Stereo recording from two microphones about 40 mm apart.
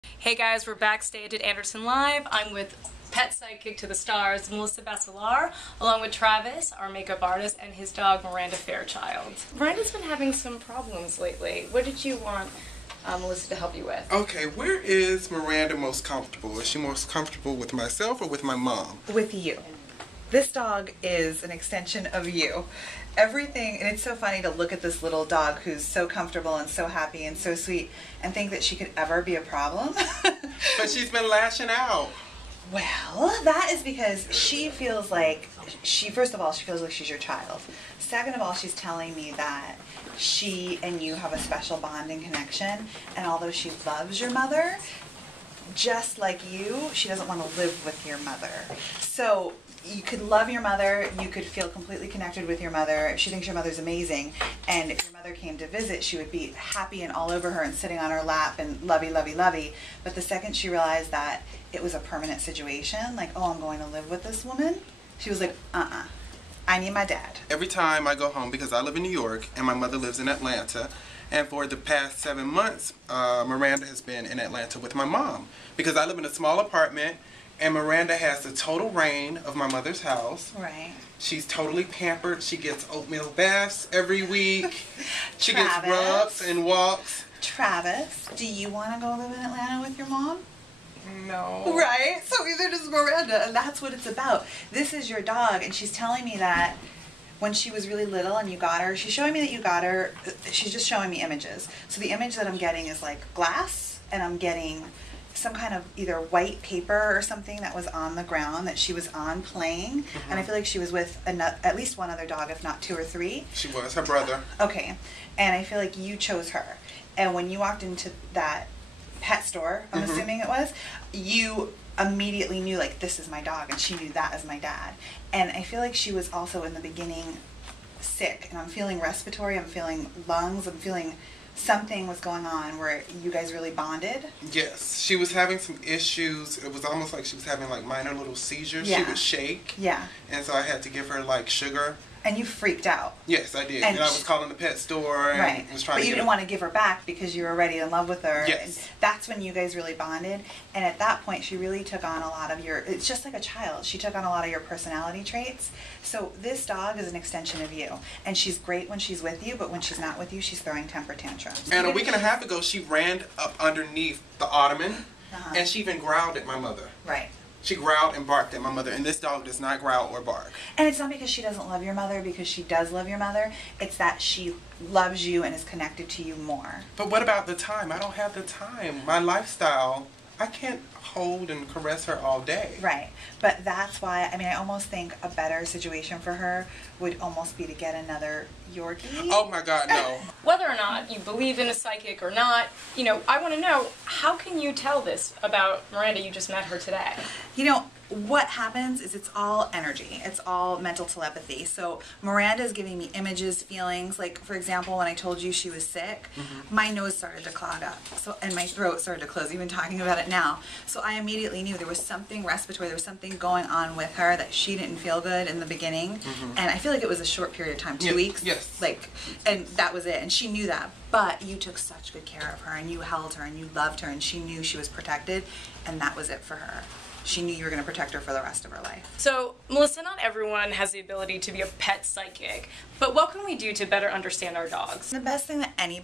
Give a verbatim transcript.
Hey guys, we're backstage at Anderson Live. I'm with pet sidekick to the stars, Melissa Basilar, along with Travis, our makeup artist, and his dog, Miranda Fairchild. Miranda's been having some problems lately. What did you want uh, Melissa to help you with? Okay, where is Miranda most comfortable? Is she most comfortable with myself or with my mom? With you. This dog is an extension of you. Everything, and it's so funny to look at this little dog who's so comfortable and so happy and so sweet and think that she could ever be a problem. But she's been lashing out. Well, that is because she feels like, she, first of all, she feels like she's your child. Second of all, she's telling me that she and you have a special bonding connection, and although she loves your mother, just like you, she doesn't want to live with your mother. So you could love your mother, you could feel completely connected with your mother, she thinks your mother's amazing, and if your mother came to visit, she would be happy and all over her and sitting on her lap and lovey, lovey, lovey. But the second she realized that it was a permanent situation, like, oh, I'm going to live with this woman, she was like, uh-uh, I need my dad. Every time I go home, because I live in New York and my mother lives in Atlanta, and for the past seven months, uh, Miranda has been in Atlanta with my mom, because I live in a small apartment, and Miranda has the total reign of my mother's house. Right. She's totally pampered. She gets oatmeal baths every week. She Travis, gets rubs and walks. Travis, do you want to go live in Atlanta with your mom? No. Right? So either does Miranda, and that's what it's about. This is your dog, and she's telling me that when she was really little and you got her, she's showing me that you got her, she's just showing me images. So the image that I'm getting is like glass, and I'm getting some kind of either white paper or something that was on the ground that she was on playing. Mm-hmm. And I feel like she was with another, at least one other dog, if not two or three. She was, her brother. Okay. And I feel like you chose her. And when you walked into that pet store, I'm mm-hmm. assuming it was, you immediately knew, like, this is my dog, and she knew that as my dad. And I feel like she was also in the beginning sick, and I'm feeling respiratory, I'm feeling lungs, I'm feeling something was going on where you guys really bonded. Yes, she was having some issues. It was almost like she was having like minor little seizures. Yeah. She would shake. Yeah. And so I had to give her like sugar. And you freaked out. Yes, I did. And, and I was calling the pet store and right. was trying but to But you didn't her. want to give her back because you were already in love with her. Yes. And that's when you guys really bonded. And at that point, she really took on a lot of your, it's just like a child. She took on a lot of your personality traits. So this dog is an extension of you. And she's great when she's with you, but when she's not with you, she's throwing temper tantrums. And a week and a half ago, she ran up underneath the ottoman, uh-huh. and she even growled at my mother. Right. She growled and barked at my mother, and this dog does not growl or bark. And it's not because she doesn't love your mother, because she does love your mother. It's that she loves you and is connected to you more. But what about the time? I don't have the time. My lifestyle, I can't hold and caress her all day. Right. But that's why, I mean, I almost think a better situation for her would almost be to get another Yorkie. Oh my God, no. Whether or not you believe in a psychic or not, you know, I want to know, how can you tell this about Miranda? You just met her today. You know, what happens is it's all energy. It's all mental telepathy. So Miranda is giving me images, feelings. Like, for example, when I told you she was sick, mm-hmm. my nose started to clog up, so and my throat started to close, even talking about it now. So I immediately knew there was something respiratory, there was something going on with her that she didn't feel good in the beginning. Mm-hmm. And I feel like it was a short period of time, two yes. weeks. Yes. Like, and that was it. And she knew that. But you took such good care of her, and you held her, and you loved her, and she knew she was protected, and that was it for her. She knew you were going to protect her for the rest of her life. So, Melissa, not everyone has the ability to be a pet psychic, but what can we do to better understand our dogs? The best thing that anybody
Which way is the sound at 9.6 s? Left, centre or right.
Right.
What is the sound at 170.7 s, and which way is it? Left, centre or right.
A woman's voice, centre.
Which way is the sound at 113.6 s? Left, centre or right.
Centre.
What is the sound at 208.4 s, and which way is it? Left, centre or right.
Speech, centre.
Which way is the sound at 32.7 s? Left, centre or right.
Centre.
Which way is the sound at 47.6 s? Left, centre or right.
Centre.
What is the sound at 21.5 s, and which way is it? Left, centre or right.
Speech, centre.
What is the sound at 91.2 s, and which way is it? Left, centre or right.
Speech, centre.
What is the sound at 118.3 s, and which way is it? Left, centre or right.
A woman's voice, centre.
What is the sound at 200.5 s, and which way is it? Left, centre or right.
Speech, centre.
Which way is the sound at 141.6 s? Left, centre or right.
Centre.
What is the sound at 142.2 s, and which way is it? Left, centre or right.
A woman's voice, centre.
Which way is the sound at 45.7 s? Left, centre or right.
Centre.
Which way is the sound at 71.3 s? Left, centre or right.
Centre.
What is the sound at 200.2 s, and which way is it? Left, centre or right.
Speech, centre.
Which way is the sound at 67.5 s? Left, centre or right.
Centre.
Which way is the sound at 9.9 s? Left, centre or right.
Centre.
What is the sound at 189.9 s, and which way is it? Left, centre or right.
Speech, centre.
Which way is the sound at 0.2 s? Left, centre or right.
Centre.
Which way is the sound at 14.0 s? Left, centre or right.
Centre.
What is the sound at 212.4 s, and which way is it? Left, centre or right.
Speech, centre.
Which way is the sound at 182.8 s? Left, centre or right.
Centre.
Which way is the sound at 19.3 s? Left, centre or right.
Centre.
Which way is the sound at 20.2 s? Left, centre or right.
Right.